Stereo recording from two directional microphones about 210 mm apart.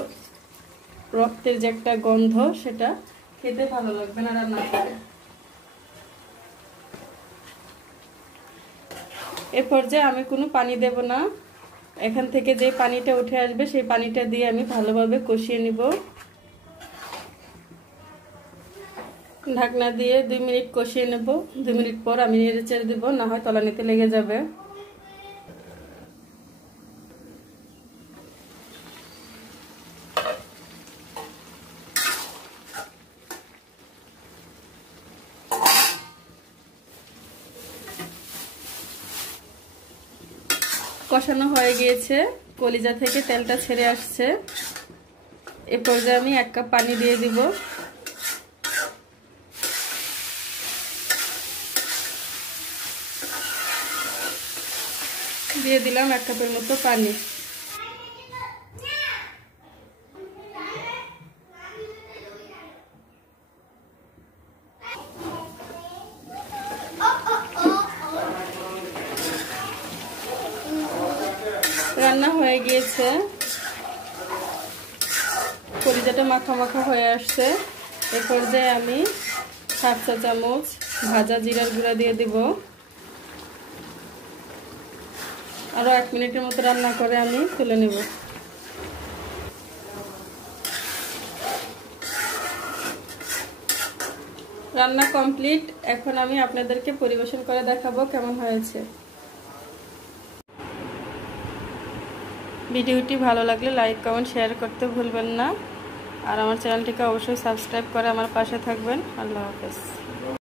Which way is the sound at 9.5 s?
35° right (ahead or behind).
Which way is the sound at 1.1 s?
30° right (ahead or behind).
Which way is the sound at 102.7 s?
Centre (ahead or behind).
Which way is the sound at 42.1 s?
40° right (ahead or behind).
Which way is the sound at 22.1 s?
25° right (ahead or behind).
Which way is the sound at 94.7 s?
30° right (ahead or behind).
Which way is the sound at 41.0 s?
40° right (ahead or behind).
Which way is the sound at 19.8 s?
25° right (ahead or behind).